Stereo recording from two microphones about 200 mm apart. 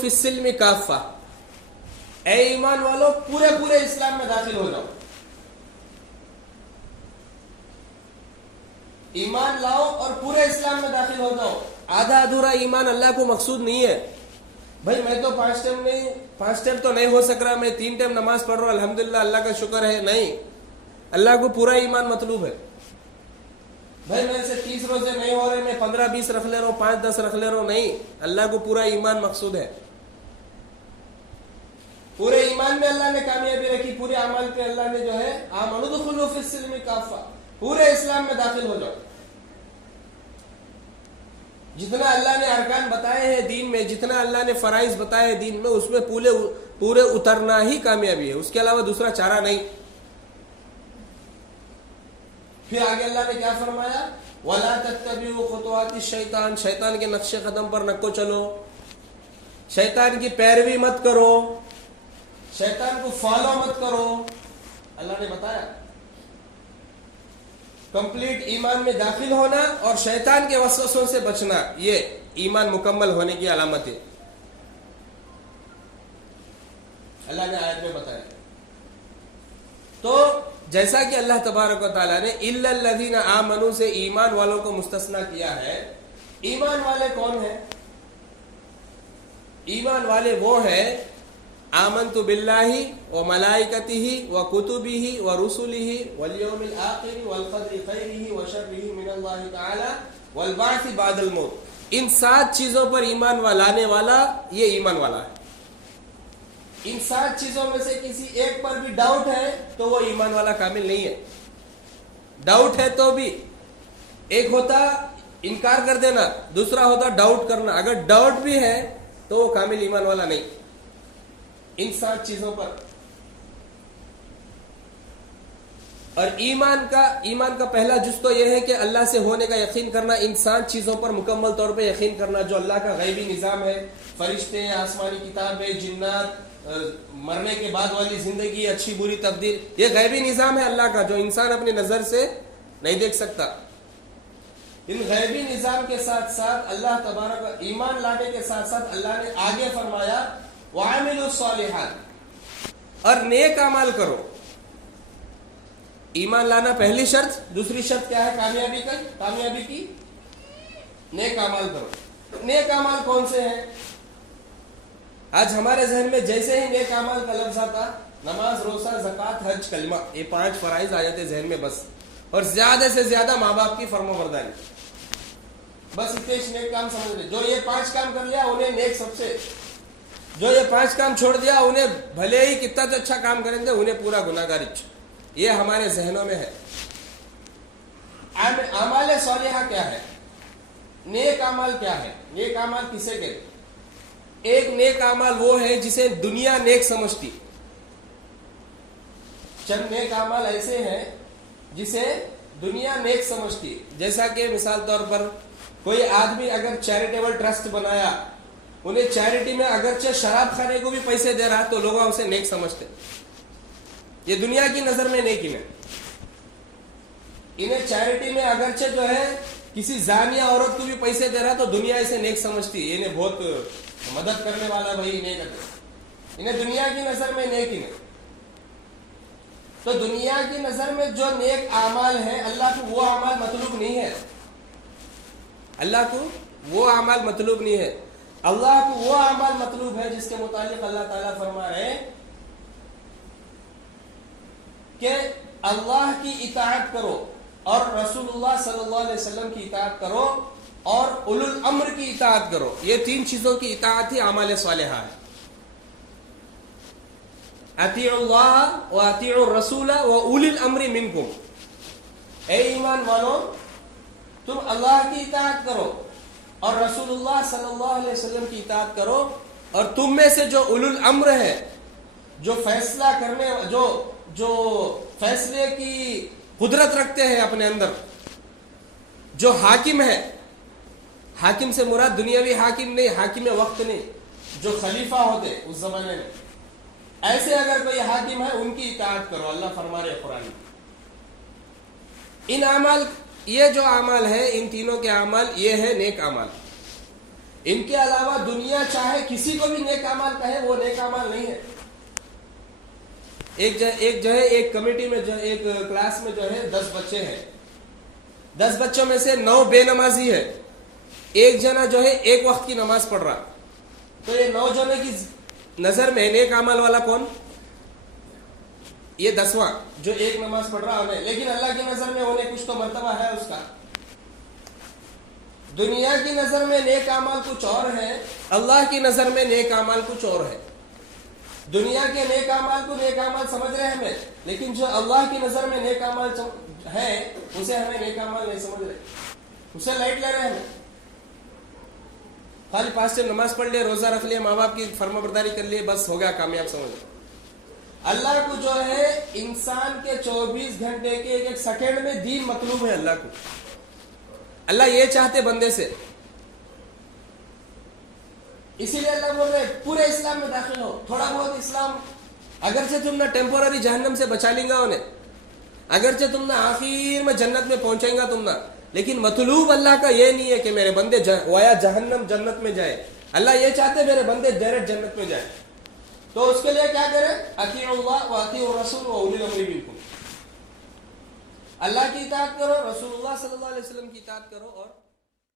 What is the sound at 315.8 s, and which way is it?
A man's voice, 45° right (ahead or behind).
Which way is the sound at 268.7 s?
45° right (ahead or behind).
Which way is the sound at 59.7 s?
50° right (ahead or behind).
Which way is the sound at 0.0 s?
55° right (ahead or behind).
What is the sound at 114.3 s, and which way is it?
A man's voice, 45° right (ahead or behind).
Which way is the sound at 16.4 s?
45° right (ahead or behind).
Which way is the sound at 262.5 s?
40° right (ahead or behind).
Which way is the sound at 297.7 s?
45° right (ahead or behind).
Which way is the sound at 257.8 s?
50° right (ahead or behind).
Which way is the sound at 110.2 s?
50° right (ahead or behind).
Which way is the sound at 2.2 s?
45° right (ahead or behind).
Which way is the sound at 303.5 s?
50° right (ahead or behind).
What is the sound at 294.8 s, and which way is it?
A man's voice, 50° right (ahead or behind).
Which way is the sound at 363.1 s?
50° right (ahead or behind).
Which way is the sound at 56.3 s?
55° right (ahead or behind).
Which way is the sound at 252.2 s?
50° right (ahead or behind).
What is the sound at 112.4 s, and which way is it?
Speech, 55° right (ahead or behind).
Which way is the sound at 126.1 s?
45° right (ahead or behind).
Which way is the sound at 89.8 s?
45° right (ahead or behind).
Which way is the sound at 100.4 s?
30° right (ahead or behind).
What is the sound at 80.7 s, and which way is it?
A man's voice, 50° right (ahead or behind).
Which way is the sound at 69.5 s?
45° right (ahead or behind).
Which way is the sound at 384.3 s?
50° right (ahead or behind).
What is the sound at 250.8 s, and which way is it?
Speech, 30° right (ahead or behind).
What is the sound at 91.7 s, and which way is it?
Speech, 55° right (ahead or behind).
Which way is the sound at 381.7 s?
25° right (ahead or behind).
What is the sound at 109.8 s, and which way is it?
A man's voice, 40° right (ahead or behind).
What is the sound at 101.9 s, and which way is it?
Speech, 55° right (ahead or behind).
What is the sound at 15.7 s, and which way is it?
A man's voice, 35° right (ahead or behind).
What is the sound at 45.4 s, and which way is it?
A man's voice, 55° right (ahead or behind).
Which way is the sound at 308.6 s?
45° right (ahead or behind).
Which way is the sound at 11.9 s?
40° right (ahead or behind).